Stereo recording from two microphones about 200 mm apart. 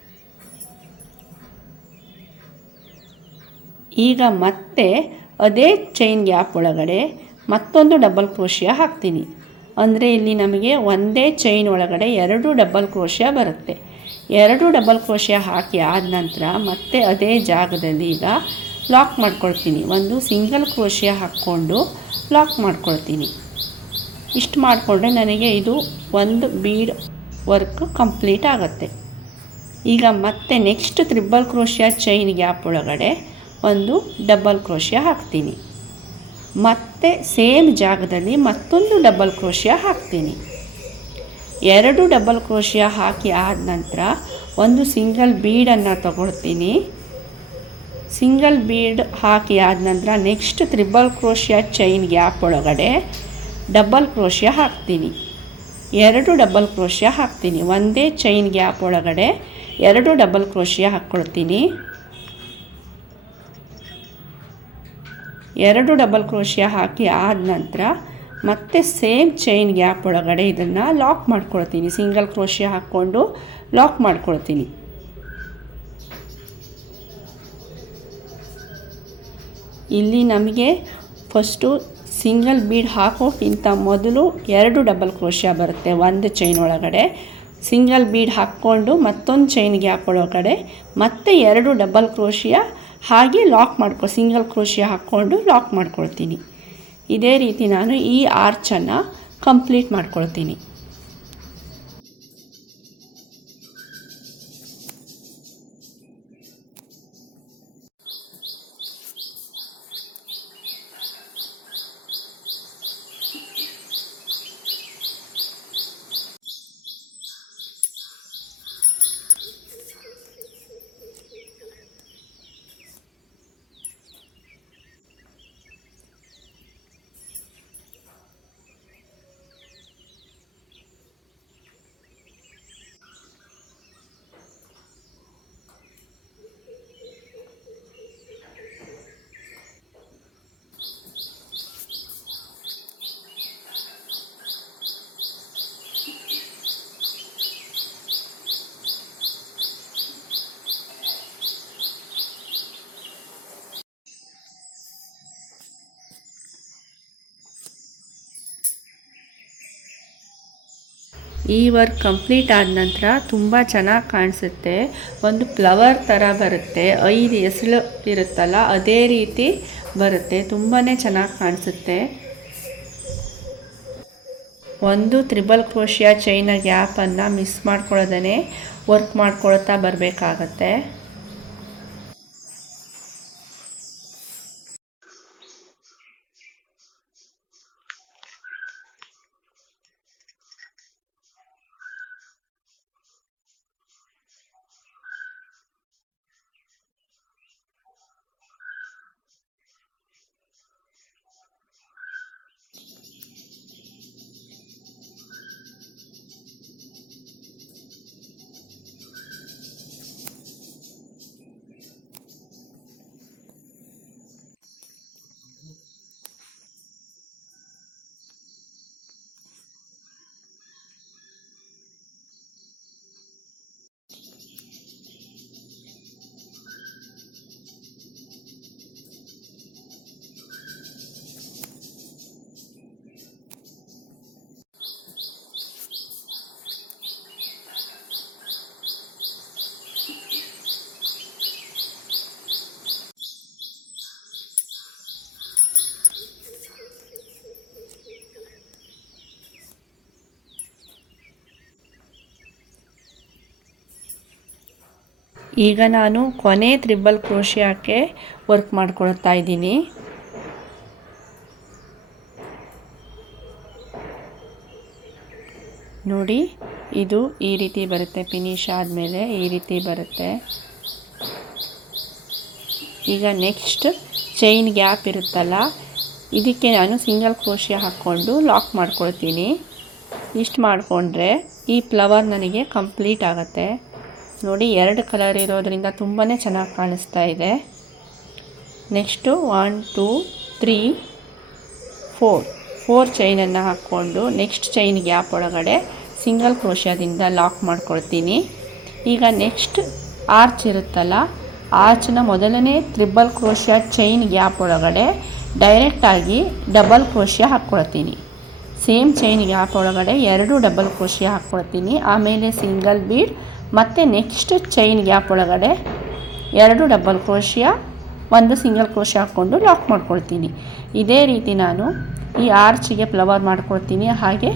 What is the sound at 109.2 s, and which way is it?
Bird, 80° right.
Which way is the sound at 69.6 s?
30° right (ahead or behind).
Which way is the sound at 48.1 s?
30° right (ahead or behind).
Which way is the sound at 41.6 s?
30° right (ahead or behind).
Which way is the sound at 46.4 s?
30° right (ahead or behind).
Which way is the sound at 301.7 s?
25° right (ahead or behind).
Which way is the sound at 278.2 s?
25° right (ahead or behind).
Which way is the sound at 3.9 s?
30° right (ahead or behind).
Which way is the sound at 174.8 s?
35° right (ahead or behind).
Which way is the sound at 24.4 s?
30° right (ahead or behind).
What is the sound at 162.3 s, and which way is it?
A woman's voice, 40° right (ahead or behind).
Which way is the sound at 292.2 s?
25° right (ahead or behind).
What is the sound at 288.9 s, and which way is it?
Speech, 25° right (ahead or behind).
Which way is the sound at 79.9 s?
30° right (ahead or behind).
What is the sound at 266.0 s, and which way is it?
A woman's voice, 25° right (ahead or behind).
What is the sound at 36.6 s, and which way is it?
A woman's voice, 30° right (ahead or behind).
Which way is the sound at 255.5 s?
35° right (ahead or behind).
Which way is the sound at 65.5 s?
30° right (ahead or behind).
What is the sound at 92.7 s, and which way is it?
A woman's voice, 30° right (ahead or behind).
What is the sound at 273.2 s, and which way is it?
A woman's voice, 25° right (ahead or behind).